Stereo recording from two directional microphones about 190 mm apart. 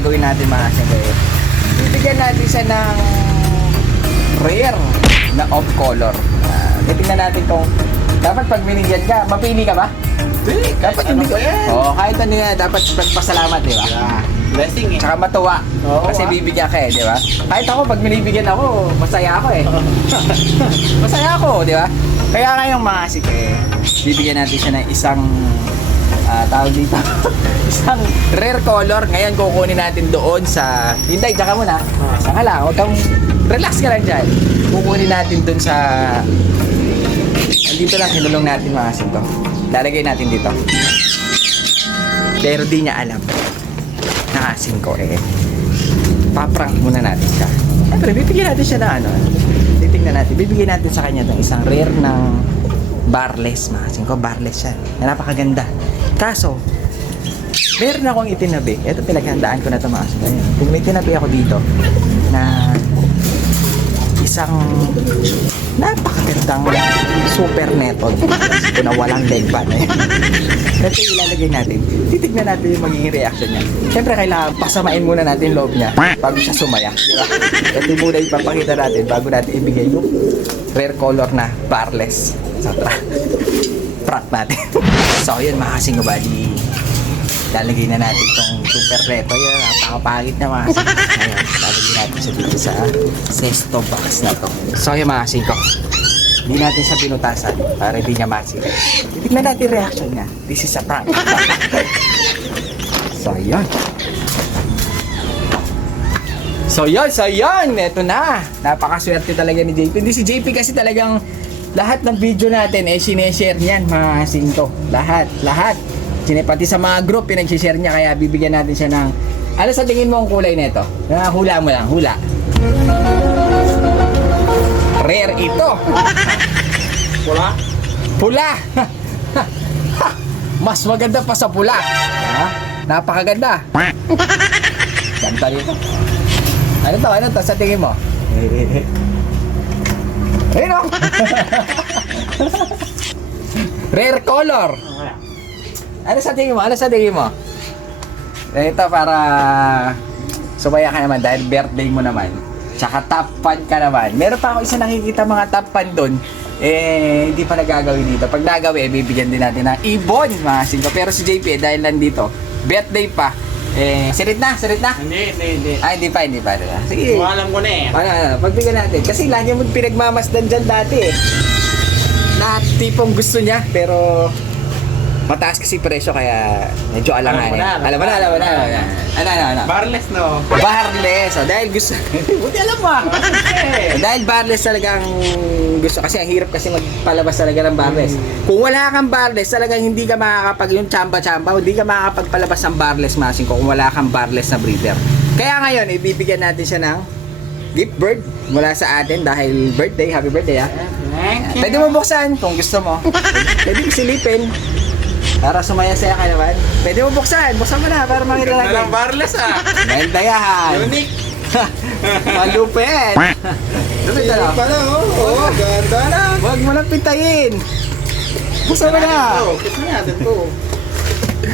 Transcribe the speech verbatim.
Gawin natin mga kasangay. Bibigyan natin siya ng rare na off color. Uh, Tingnan natin kung dapat pag binigyan ka, mapili ka ba? Hindi, dapat hindi ko yan. Oo, kahit ano nga, dapat pagpasalamat, di ba? Yeah. Blessing eh. Tsaka matuwa. Oo, kasi bibigyan ka eh, di ba? Kahit ako, pag binibigyan ako, masaya ako eh. Masaya ako, di ba? Kaya ngayong mga sige, bibigyan natin siya ng isang uh, tawag dito. Isang rare color. Ngayon kukunin natin doon sa Hinday, tsaka muna. Saka lang, huwag kang relax ka lang dyan. Kukunin natin doon sa dito lang, hinulong natin mga asin to. Lalagay natin dito. Pero di niya alam na asin ko eh. Paprank muna natin siya. Siyempre, bibigyan natin siya na ano. Titingnan natin. Bibigyan natin sa kanya itong isang rare ng barless mga asin ko. Barless siya. Na napakaganda. Kaso, meron akong itinabi. Ito pinaghandaan ko na ito mga asin ko. Kung may tinabi ako dito na isang napakagandang super netod kung na walang leg pan eh. Ito yung ilalagay natin. Titignan natin yung magiging reaction niya. Siyempre kailangan pasamain muna natin loob niya bago siya sumaya, di ba? Ito muna ipapakita natin bago natin ibigay yung rare color na barless. So tara, prank natin. So yun mga kasing kabali, lalagay na natin itong super reto. Yun, napakapangit na mga kasing. Ayan, lalagay natin siya dito sa sesto box na to. So yun mga kasing ko, hindi natin siya binutasan para hindi niya masira. Titignan natin reaction niya. This is a prank. So yun. So yun, so yun. Ito na. Napakaswerte talaga ni J P. Hindi si J P kasi talagang lahat ng video natin eh sineshare niyan mga kasing ko. Lahat, lahat. Pati sa mga group, pinag-share niya, kaya bibigyan natin siya ng... Ano sa tingin mo ang kulay nito? Uh, hula mo lang, hula. Rare ito. Pula? Pula! Mas maganda pa sa pula. Ha? Napakaganda. Ganda dito. Ano to? Ano to? Sa tingin mo? Ayun o! Rare color. Ano sa tingin mo? Ano sa tingin mo? Ito para sumaya ka naman dahil birthday mo naman. Tsaka top fan ka naman. Meron pa ako isa nakikita mga top fan doon. Eh, hindi pa nagagawin dito. Pag nagawin, eh, bibigyan din natin ng ibon, mga singko. Pero si J P, eh, dahil nandito, birthday pa. Eh, sirit na, sirit na? Hindi, hindi, hindi. Ay, hindi pa, hindi pa. Sige. Alam ko na eh. Ano, ano, pagbigyan natin. Kasi lagi mo pinagmamasdan dyan dati eh. Na tipong gusto niya, pero mataas kasi presyo kaya medyo alangan eh. Alam mo na, alam mo na. Ano, ano, ano? Barless, no? Barless. O, dahil gusto... Buti alam mo ah. Dahil barless talagang gusto. Kasi ang hirap kasi magpalabas talaga ng barless. Kung wala kang barless, talagang hindi ka makakapag... Yung chamba-chamba, hindi ka makakapagpalabas ng barless masing ko kung wala kang barless na breeder. Kaya ngayon, ibibigyan natin siya ng gift bird mula sa atin dahil birthday. Happy birthday ah. Pwede mo buksan kung gusto mo. Pwede mo silipin. Para sumaya-saya ka naman. Pwede mo buksan. Buksan mo na para makita natin. Walang barless ah. Ganda yan. Unique. Malupit. Lupit na lang. Pala oh. Oo, ganda na. Huwag mo lang pintayin. Buksan mo na. Buksan natin to.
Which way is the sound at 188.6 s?
10° left (ahead or behind).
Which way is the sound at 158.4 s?
10° left (ahead or behind).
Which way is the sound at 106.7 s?
5° left (ahead or behind).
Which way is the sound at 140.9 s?
Centre (ahead or behind).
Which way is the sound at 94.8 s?
Centre (ahead or behind).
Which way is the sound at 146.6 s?
Centre (ahead or behind).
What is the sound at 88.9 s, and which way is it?
Speech, 15° left (ahead or behind).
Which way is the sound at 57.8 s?
5° left (ahead or behind).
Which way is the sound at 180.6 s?
5° left (ahead or behind).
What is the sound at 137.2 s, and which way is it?
Speech, 15° left (ahead or behind).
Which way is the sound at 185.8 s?
10° left (ahead or behind).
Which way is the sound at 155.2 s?
5° left (ahead or behind).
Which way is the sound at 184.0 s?
15° left (ahead or behind).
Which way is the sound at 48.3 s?
5° left (ahead or behind).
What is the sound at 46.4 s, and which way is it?
Speech, 10° left (ahead or behind).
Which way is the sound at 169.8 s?
10° left (ahead or behind).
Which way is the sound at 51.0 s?
30° left (ahead or behind).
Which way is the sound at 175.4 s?
10° left (ahead or behind).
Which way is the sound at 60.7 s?
20° left (ahead or behind).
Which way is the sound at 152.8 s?
10° left (ahead or behind).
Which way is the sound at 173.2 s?
10° left (ahead or behind).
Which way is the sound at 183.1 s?
Centre (ahead or behind).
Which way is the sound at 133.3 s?
5° left (ahead or behind).